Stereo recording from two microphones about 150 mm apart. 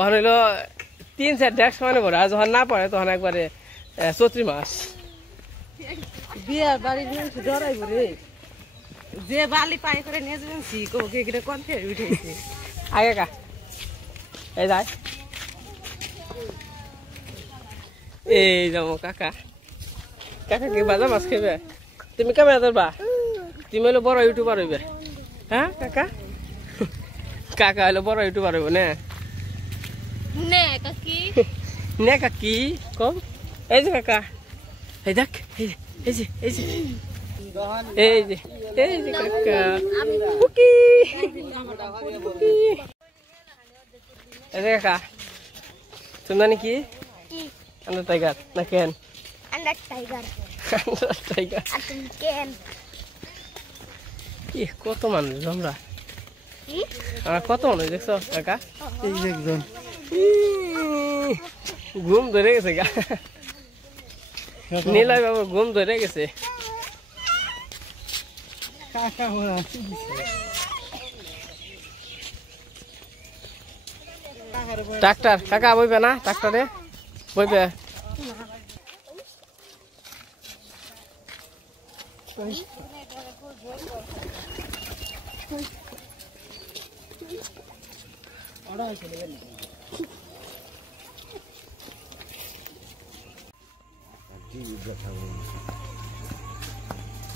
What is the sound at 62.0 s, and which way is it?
Speech, 15° right (ahead or behind).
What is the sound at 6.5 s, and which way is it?
Speech, centre (ahead or behind).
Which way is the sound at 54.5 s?
5° right (ahead or behind).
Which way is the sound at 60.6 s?
15° right (ahead or behind).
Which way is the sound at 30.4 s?
30° left (ahead or behind).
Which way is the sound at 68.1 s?
30° left (ahead or behind).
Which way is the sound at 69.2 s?
55° left (ahead or behind).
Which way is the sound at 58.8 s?
10° left (ahead or behind).